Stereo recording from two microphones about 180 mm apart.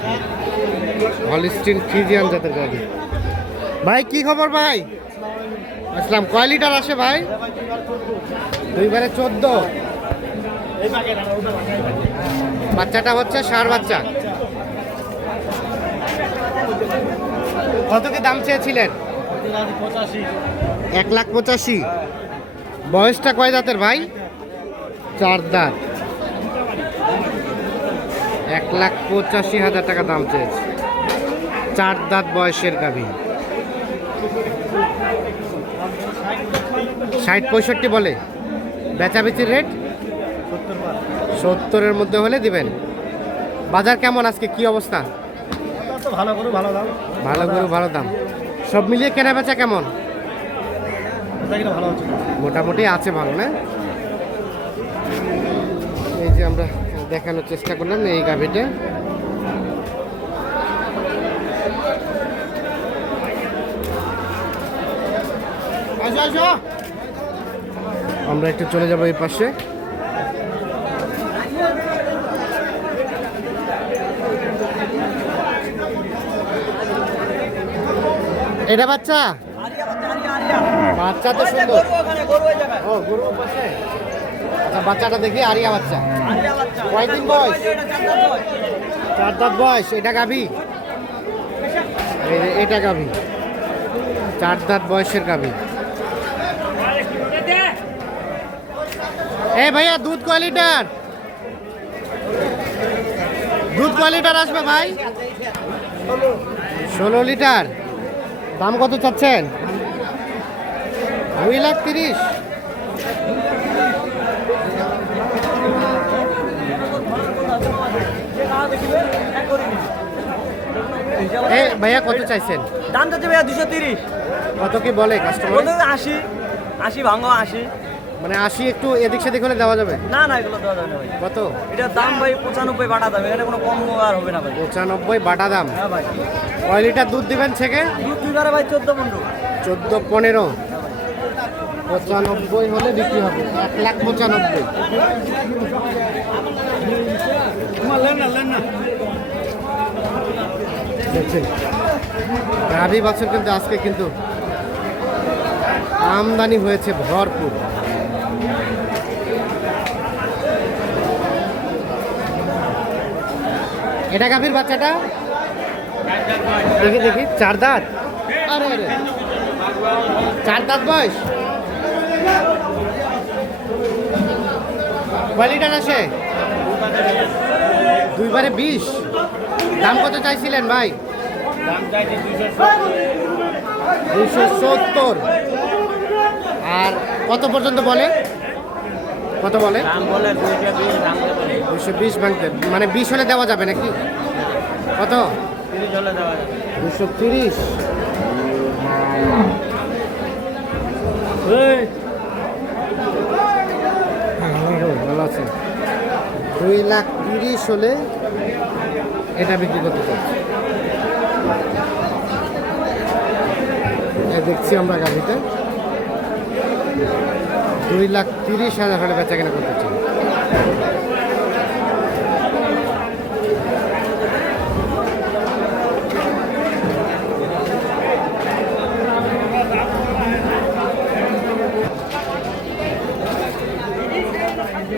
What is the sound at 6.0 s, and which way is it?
Speech, 5° right (ahead or behind).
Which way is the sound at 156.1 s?
5° right (ahead or behind).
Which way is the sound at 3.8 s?
20° right (ahead or behind).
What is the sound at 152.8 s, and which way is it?
Speech, centre (ahead or behind).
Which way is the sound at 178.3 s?
5° left (ahead or behind).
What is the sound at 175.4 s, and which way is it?
Speech, 5° right (ahead or behind).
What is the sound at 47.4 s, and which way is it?
Speech, 5° right (ahead or behind).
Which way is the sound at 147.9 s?
30° left (ahead or behind).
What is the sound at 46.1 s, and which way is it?
Speech, 5° right (ahead or behind).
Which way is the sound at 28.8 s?
10° left (ahead or behind).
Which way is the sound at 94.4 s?
5° right (ahead or behind).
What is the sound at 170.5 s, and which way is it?
Speech, centre (ahead or behind).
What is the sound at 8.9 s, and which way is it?
Speech, 10° right (ahead or behind).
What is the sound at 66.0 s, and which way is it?
Speech, 25° left (ahead or behind).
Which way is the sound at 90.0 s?
10° right (ahead or behind).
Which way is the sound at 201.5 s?
45° left (ahead or behind).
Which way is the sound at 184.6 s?
10° left (ahead or behind).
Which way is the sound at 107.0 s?
Centre (ahead or behind).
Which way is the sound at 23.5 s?
Centre (ahead or behind).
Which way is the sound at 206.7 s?
15° left (ahead or behind).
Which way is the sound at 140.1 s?
5° right (ahead or behind).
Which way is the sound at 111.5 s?
Centre (ahead or behind).